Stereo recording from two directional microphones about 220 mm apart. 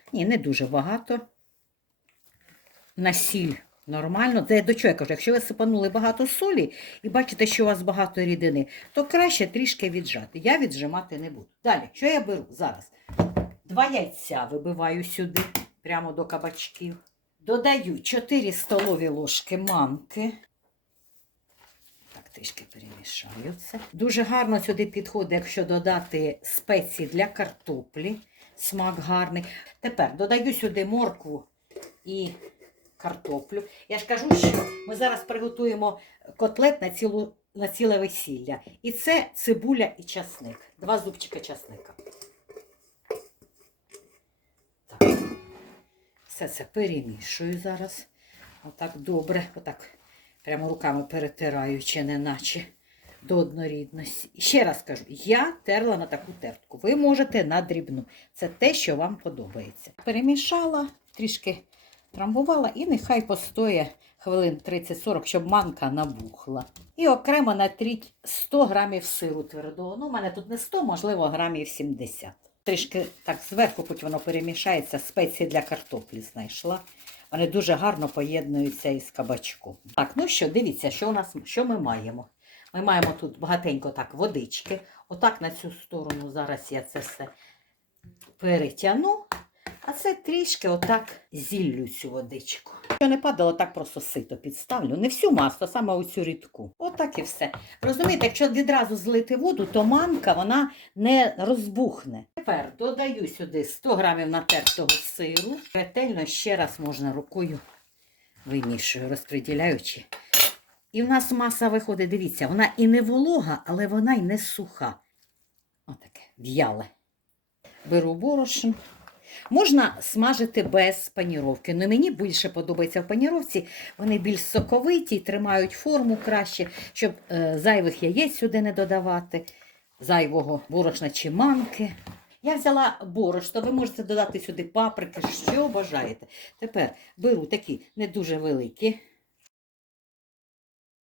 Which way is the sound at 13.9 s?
35° left (ahead or behind).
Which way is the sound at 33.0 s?
50° left (ahead or behind).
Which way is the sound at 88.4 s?
40° left (ahead or behind).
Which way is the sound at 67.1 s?
30° left (ahead or behind).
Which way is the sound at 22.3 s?
50° left (ahead or behind).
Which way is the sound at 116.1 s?
45° left (ahead or behind).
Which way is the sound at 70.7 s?
45° left (ahead or behind).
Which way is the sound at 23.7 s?
50° left (ahead or behind).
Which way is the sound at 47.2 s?
55° left (ahead or behind).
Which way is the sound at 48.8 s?
50° left (ahead or behind).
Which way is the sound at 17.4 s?
45° left (ahead or behind).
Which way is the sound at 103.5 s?
45° left (ahead or behind).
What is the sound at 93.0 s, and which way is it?
Speech, 35° left (ahead or behind).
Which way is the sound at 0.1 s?
50° left (ahead or behind).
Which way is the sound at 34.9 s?
35° left (ahead or behind).